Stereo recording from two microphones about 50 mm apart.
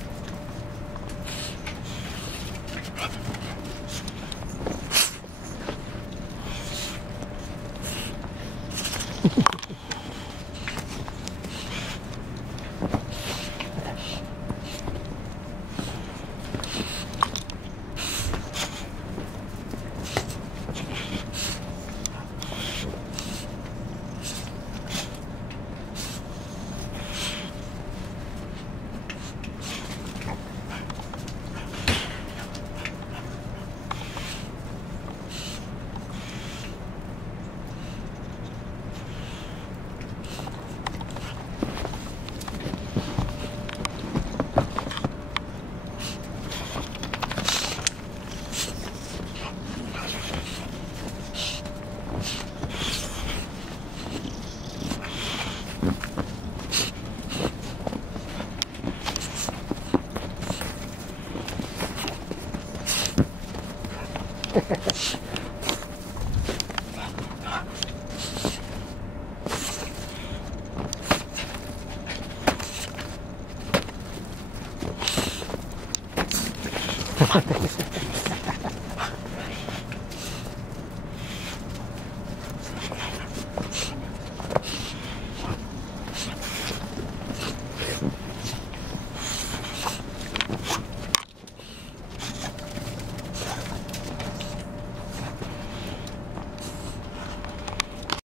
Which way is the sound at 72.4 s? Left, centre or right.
Right.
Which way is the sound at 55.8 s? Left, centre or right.
Right.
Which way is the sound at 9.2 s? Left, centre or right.
Right.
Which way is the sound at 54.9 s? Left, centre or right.
Centre.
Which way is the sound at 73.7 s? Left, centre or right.
Right.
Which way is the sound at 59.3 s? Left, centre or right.
Right.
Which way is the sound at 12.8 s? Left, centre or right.
Centre.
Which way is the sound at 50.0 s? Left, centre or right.
Right.